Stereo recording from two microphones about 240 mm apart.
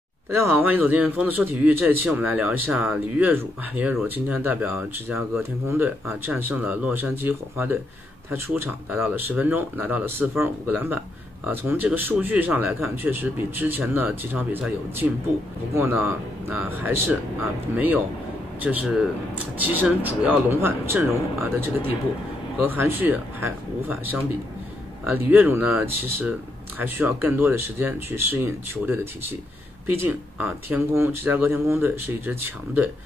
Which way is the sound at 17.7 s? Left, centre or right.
Centre.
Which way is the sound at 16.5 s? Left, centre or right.
Centre.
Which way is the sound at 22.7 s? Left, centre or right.
Centre.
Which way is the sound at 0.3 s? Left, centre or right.
Centre.